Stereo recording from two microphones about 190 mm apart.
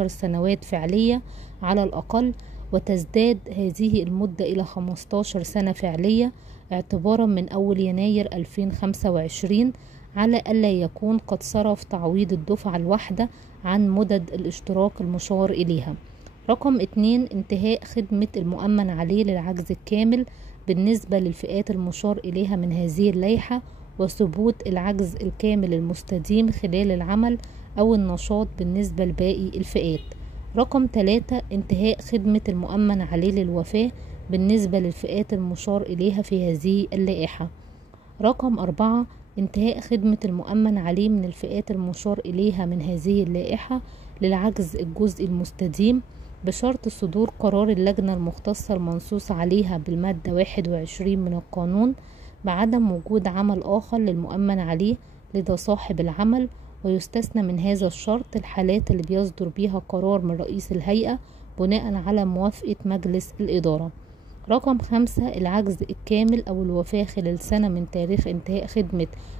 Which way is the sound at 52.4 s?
35° right (ahead or behind).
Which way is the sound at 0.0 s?
40° right (ahead or behind).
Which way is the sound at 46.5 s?
30° right (ahead or behind).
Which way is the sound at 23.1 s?
40° right (ahead or behind).